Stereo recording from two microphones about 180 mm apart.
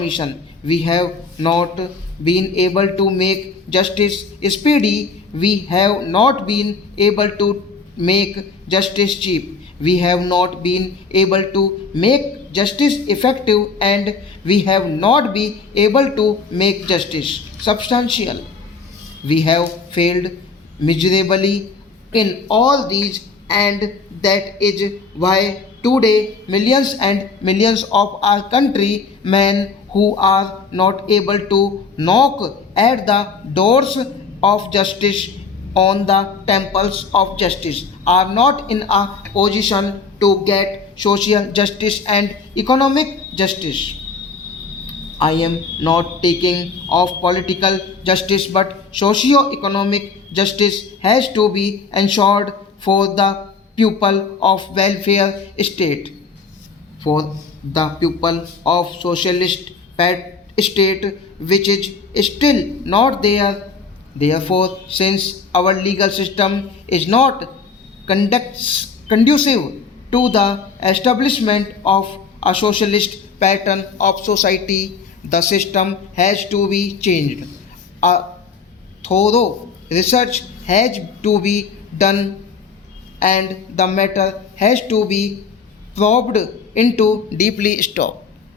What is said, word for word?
Commission. We have not been able to make justice speedy. We have not been able to make justice cheap. We have not been able to make justice effective, and we have not been able to make justice substantial. We have failed miserably in all these, and that is why today millions and millions of our countrymen who are not able to knock at the doors of justice on the temples of justice are not in a position to get social justice and economic justice. I am not taking of political justice, but socio-economic justice has to be ensured for the people of welfare state. For the people of socialist state, which is still not there. Therefore, since our legal system is not conducts, conducive to the establishment of a socialist pattern of society, the system has to be changed. A thorough research has to be done, and the matter has to be probed into deeply. Stop.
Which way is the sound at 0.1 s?
30° left (ahead or behind).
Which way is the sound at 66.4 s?
35° left (ahead or behind).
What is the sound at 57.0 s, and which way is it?
A man's voice, 20° left (ahead or behind).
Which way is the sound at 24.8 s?
25° left (ahead or behind).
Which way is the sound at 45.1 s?
25° left (ahead or behind).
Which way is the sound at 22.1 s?
25° left (ahead or behind).